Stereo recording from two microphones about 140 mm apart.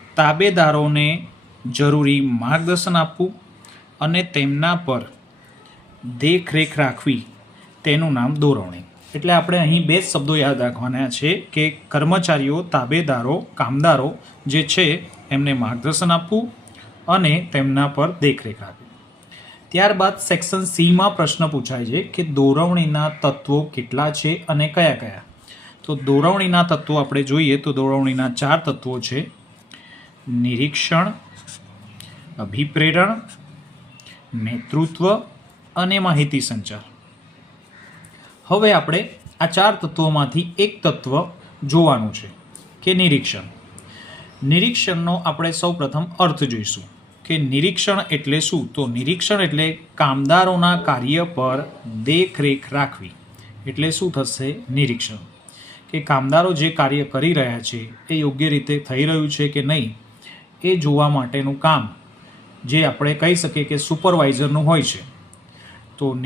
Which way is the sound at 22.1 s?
20° left (ahead or behind).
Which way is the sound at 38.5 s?
20° left (ahead or behind).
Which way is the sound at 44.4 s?
20° left (ahead or behind).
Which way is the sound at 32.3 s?
10° left (ahead or behind).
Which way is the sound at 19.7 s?
20° left (ahead or behind).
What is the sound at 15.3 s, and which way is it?
Speech, centre (ahead or behind).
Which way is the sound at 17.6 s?
10° left (ahead or behind).